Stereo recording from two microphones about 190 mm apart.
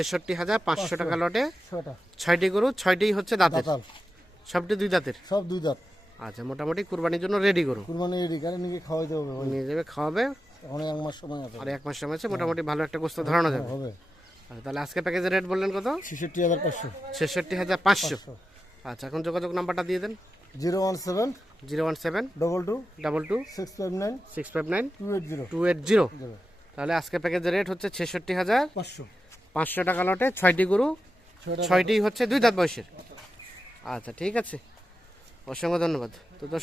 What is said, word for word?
তেষট্টি হাজার পাঁচশো টাকা লটে ছয়টি গরু, ছয়টি হচ্ছে দাঁতের, সবটি দুই দাঁতের, সব দুই দাঁত। আচ্ছা, মোটামুটি কুরবানির জন্য রেডি গরু, কুরবানি রেডি করে নিয়ে খাওয়াইতে হবে, নিয়ে যাবে খাওয়াবে, অনেক এক মাস সময় আছে, আর এক মাস সময় আছে, মোটামুটি ভালো একটা গোস্ত ধরানো যাবে হবে। আচ্ছা, তাহলে আজকে প্যাকেজের রেট বললেন কত? ছেষট্টি হাজার পাঁচশো। ছেষট্টি হাজার পাঁচশো। আচ্ছা, এখন যোগাযোগ নাম্বারটা দিয়ে দেন। Zero one seven zero one seven double two double two six five nine six five nine two eight zero two eight zero. তাহলে আজকে প্যাকেজের রেট হচ্ছে ছেষট্টি হাজার পাঁচশো পাঁচশো টাকা লটে ছয়টি গরু, ছয়টি হচ্ছে দুই দাঁত বয়সের। আচ্ছা, ঠিক আছে, অসংখ্য ধন্যবাদ। তো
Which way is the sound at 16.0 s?
45° left (ahead or behind).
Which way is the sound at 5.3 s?
20° left (ahead or behind).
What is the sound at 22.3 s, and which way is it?
Speech, 15° left (ahead or behind).